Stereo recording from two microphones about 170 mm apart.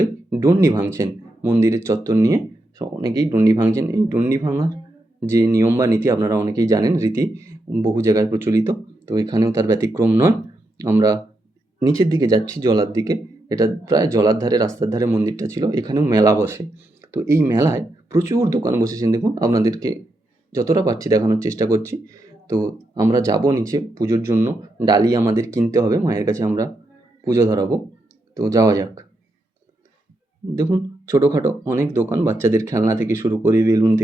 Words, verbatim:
ডন্ডি ভাঙছেন মন্দিরের চত্বর নিয়ে। সো অনেকেই ডন্ডি ভাঙছেন। এই ডন্ডি ভাঙার যে নিয়ম বা নীতি আপনারা অনেকেই জানেন, রীতি বহু জায়গায় প্রচলিত, তো এখানেও তার ব্যতিক্রম নয়। আমরা নিচের দিকে যাচ্ছি, জলার দিকে। এটা প্রায় জলার ধারে, রাস্তার ধারে মন্দিরটা ছিল। এখানেও মেলা বসে। তো এই মেলায় প্রচুর দোকান বসেছেন। দেখুন, আপনাদেরকে যতটা পারছি দেখানোর চেষ্টা করছি। তো আমরা যাব নিচে পুজোর জন্য। ডালি আমাদের কিনতে হবে, মায়ের কাছে আমরা পুজো ধরাবো। তো যাওয়া যাক। দেখুন, ছোটোখাটো অনেক দোকান, বাচ্চাদের খেলনা থেকে শুরু করে বেলুন থেকে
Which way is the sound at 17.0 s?
15° right (ahead or behind).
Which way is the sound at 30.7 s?
15° right (ahead or behind).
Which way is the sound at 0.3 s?
15° right (ahead or behind).